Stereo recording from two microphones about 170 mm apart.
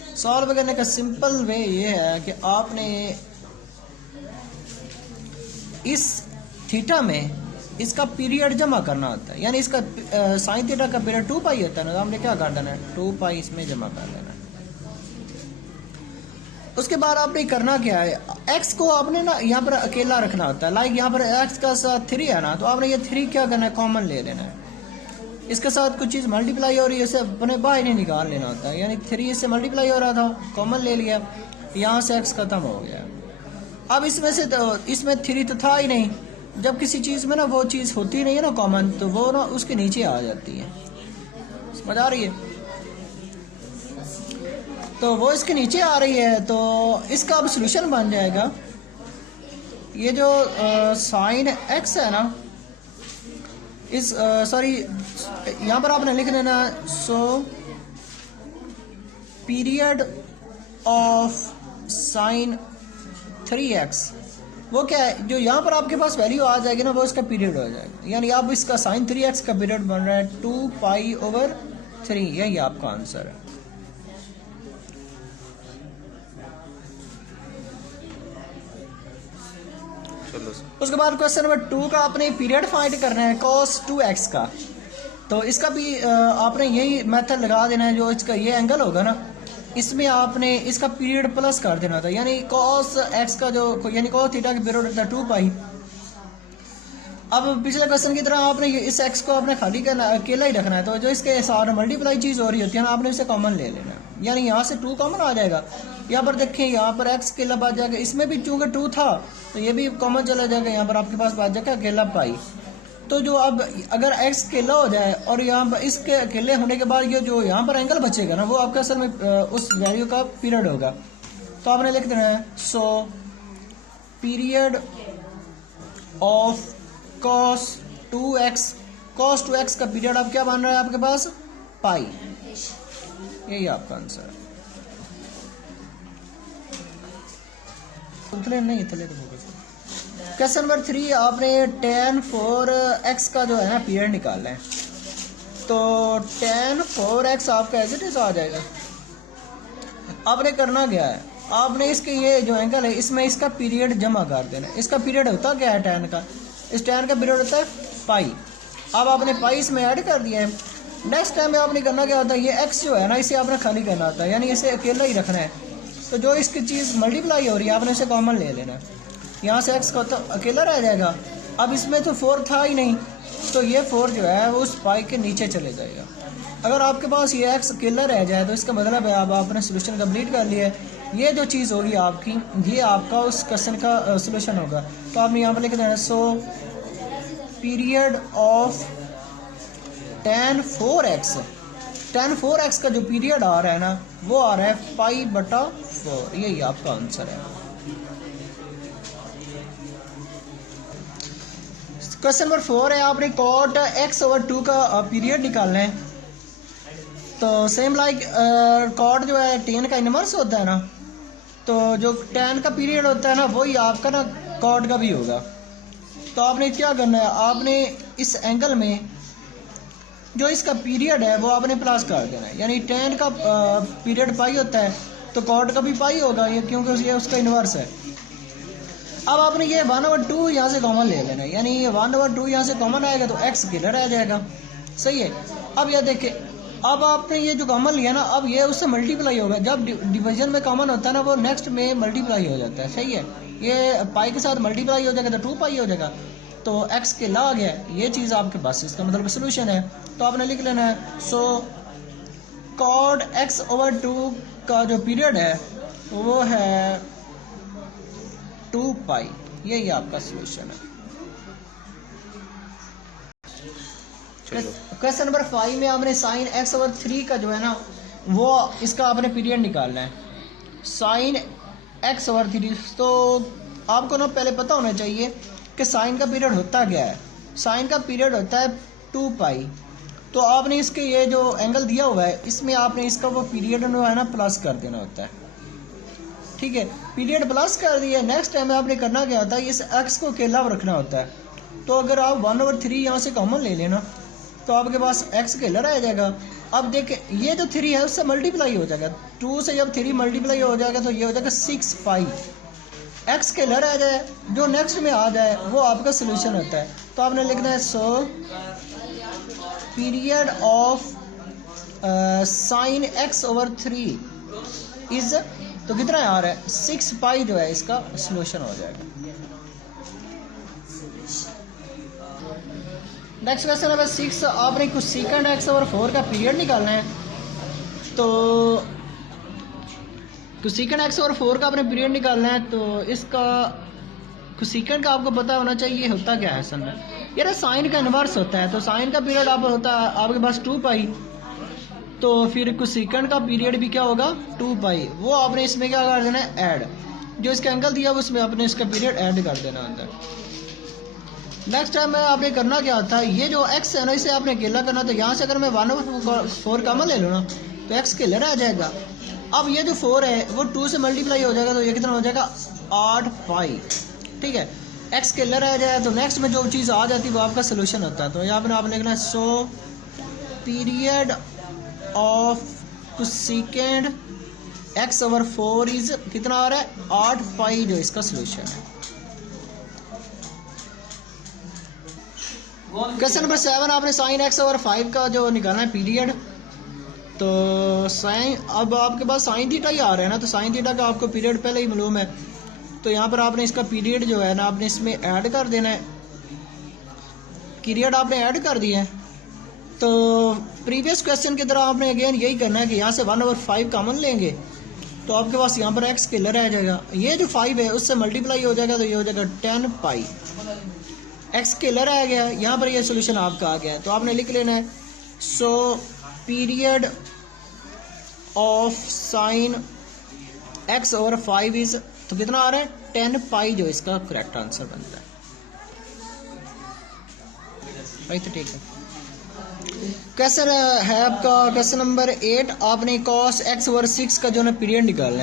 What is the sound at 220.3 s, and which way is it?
Speech, 60° left (ahead or behind).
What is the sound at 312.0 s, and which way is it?
A woman's voice, 60° left (ahead or behind).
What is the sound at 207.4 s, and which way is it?
Speech, 65° left (ahead or behind).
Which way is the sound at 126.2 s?
60° left (ahead or behind).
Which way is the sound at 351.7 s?
60° left (ahead or behind).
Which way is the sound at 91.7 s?
60° left (ahead or behind).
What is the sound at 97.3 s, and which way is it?
A woman's voice, 60° left (ahead or behind).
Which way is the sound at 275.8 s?
55° left (ahead or behind).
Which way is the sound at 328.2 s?
50° left (ahead or behind).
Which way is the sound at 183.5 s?
60° left (ahead or behind).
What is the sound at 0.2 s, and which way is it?
A woman's voice, 55° left (ahead or behind).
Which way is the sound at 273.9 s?
45° left (ahead or behind).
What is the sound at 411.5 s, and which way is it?
Speech, 50° left (ahead or behind).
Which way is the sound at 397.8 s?
55° left (ahead or behind).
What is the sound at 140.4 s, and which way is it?
Speech, 55° left (ahead or behind).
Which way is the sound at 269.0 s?
65° left (ahead or behind).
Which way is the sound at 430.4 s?
55° left (ahead or behind).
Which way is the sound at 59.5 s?
60° left (ahead or behind).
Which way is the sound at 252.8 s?
80° left.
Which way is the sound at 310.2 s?
55° left (ahead or behind).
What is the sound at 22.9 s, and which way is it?
A woman's voice, 60° left (ahead or behind).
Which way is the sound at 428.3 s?
55° left (ahead or behind).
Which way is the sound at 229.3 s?
65° left (ahead or behind).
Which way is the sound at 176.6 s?
55° left (ahead or behind).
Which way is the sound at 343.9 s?
55° left (ahead or behind).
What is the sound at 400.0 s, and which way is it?
Speech, 60° left (ahead or behind).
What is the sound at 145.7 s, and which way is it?
Speech, 65° left (ahead or behind).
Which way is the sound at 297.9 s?
60° left (ahead or behind).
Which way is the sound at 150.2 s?
65° left (ahead or behind).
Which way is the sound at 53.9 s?
60° left (ahead or behind).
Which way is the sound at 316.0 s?
55° left (ahead or behind).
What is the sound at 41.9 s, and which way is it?
A woman's voice, 60° left (ahead or behind).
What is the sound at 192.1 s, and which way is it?
A woman's voice, 60° left (ahead or behind).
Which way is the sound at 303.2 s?
55° left (ahead or behind).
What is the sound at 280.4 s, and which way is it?
A man's voice, 65° left (ahead or behind).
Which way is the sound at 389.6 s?
60° left (ahead or behind).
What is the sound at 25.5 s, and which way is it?
A woman's voice, 60° left (ahead or behind).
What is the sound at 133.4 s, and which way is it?
A man's voice, 60° left (ahead or behind).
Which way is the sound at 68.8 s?
65° left (ahead or behind).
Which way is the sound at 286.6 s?
55° left (ahead or behind).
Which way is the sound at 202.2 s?
65° left (ahead or behind).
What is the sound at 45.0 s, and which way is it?
A woman's voice, 65° left (ahead or behind).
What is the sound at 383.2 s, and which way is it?
Speech, 55° left (ahead or behind).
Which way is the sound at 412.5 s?
50° left (ahead or behind).